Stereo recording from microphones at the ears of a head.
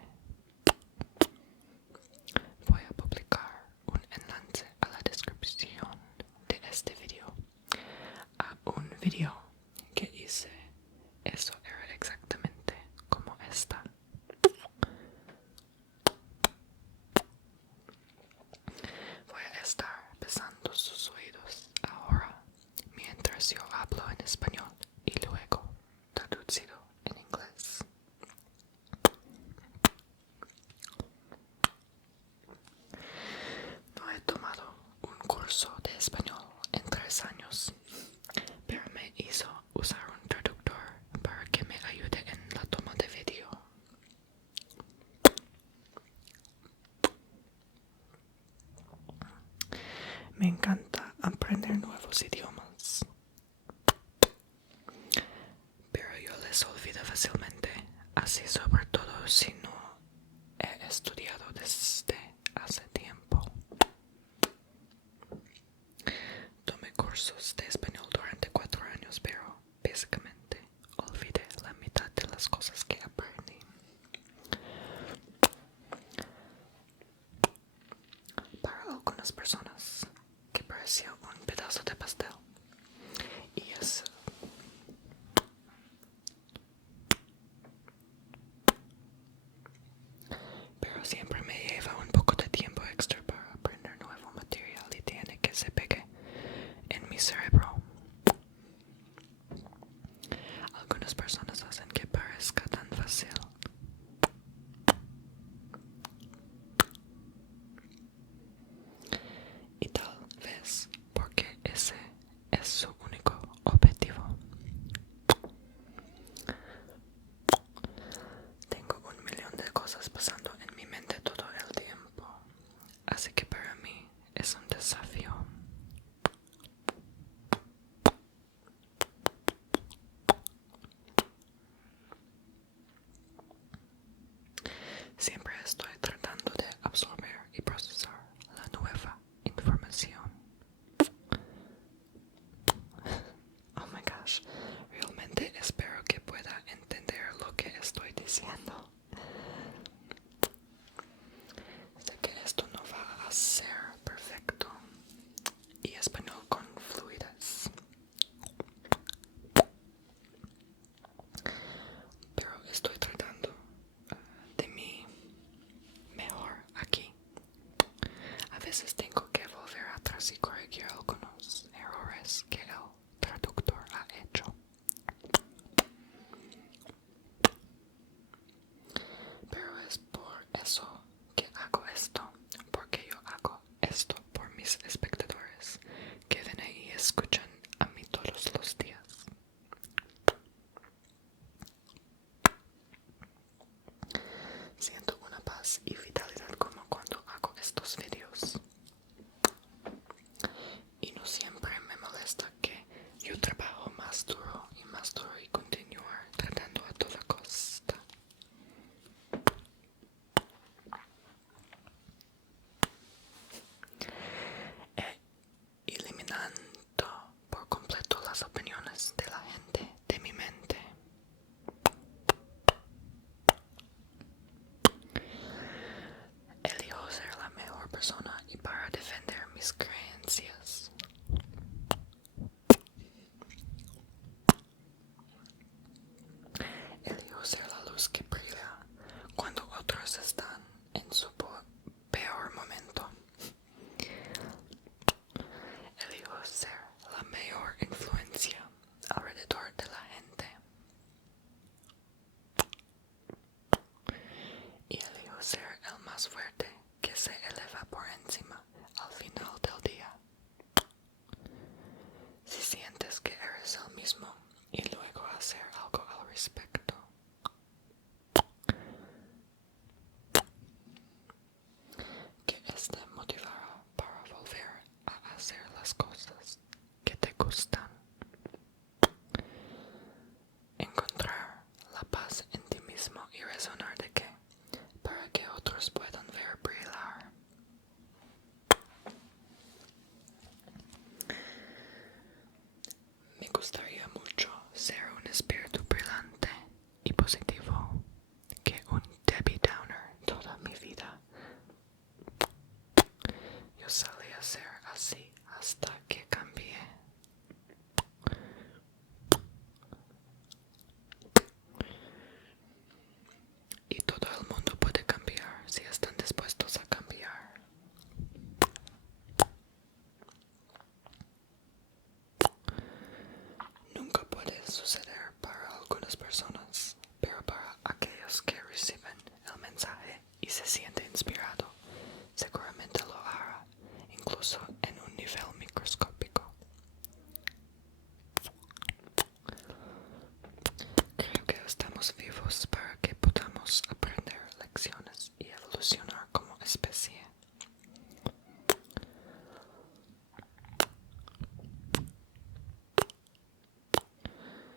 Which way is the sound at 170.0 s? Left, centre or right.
Left.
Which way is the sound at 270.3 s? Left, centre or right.
Left.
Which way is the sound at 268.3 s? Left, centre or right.
Right.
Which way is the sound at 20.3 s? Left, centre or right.
Left.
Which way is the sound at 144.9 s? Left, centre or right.
Right.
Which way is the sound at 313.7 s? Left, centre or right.
Right.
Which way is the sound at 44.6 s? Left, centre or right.
Left.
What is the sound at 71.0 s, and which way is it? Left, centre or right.
Whispering, right.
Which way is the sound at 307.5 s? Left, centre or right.
Right.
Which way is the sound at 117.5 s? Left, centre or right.
Left.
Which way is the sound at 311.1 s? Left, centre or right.
Left.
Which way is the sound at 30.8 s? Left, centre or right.
Right.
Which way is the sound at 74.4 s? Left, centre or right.
Left.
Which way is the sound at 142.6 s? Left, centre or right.
Left.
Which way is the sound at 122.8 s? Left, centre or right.
Right.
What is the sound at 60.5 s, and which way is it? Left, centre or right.
Whispering, left.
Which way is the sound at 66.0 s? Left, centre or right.
Right.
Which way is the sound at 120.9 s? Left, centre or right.
Centre.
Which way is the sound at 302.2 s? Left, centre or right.
Left.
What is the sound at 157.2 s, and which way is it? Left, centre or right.
Chewing, left.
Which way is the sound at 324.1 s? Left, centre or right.
Right.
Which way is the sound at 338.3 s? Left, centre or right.
Left.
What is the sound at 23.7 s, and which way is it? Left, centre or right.
Whispering, left.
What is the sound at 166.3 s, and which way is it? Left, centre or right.
Whispering, right.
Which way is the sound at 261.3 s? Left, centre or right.
Left.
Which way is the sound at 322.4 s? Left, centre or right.
Right.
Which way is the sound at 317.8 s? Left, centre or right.
Left.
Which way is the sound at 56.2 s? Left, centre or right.
Right.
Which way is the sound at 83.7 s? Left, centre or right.
Left.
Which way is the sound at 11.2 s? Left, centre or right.
Right.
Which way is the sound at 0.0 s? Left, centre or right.
Right.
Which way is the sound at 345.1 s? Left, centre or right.
Left.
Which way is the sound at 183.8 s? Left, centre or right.
Right.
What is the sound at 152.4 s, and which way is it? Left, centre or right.
Whispering, right.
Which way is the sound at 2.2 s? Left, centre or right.
Left.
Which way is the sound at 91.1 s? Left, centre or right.
Right.